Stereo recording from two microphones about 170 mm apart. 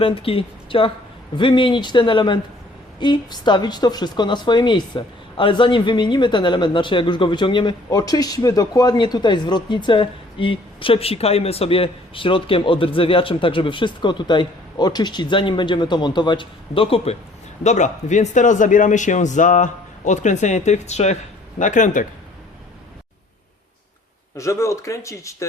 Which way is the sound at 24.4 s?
20° left (ahead or behind).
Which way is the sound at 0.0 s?
35° left (ahead or behind).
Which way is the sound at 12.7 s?
30° left (ahead or behind).